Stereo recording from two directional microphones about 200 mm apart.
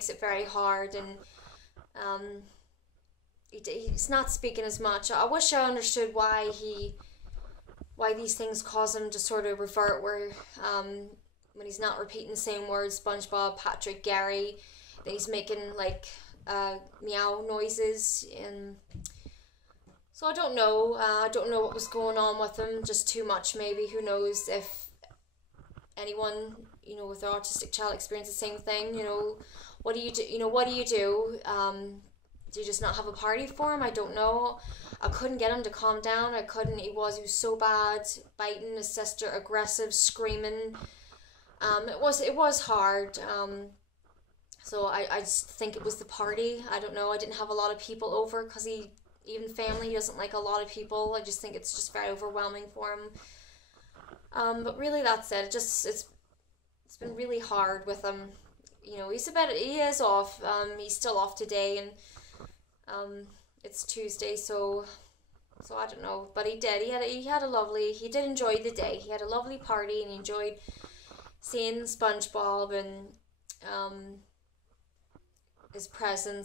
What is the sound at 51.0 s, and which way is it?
A woman's voice, 30° left (ahead or behind).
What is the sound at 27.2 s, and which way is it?
Speech, 35° left (ahead or behind).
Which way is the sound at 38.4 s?
25° left (ahead or behind).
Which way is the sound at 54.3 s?
35° left (ahead or behind).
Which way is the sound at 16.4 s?
30° left (ahead or behind).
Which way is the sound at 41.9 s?
30° left (ahead or behind).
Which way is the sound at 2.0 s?
30° left (ahead or behind).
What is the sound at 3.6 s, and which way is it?
A woman's voice, 25° left (ahead or behind).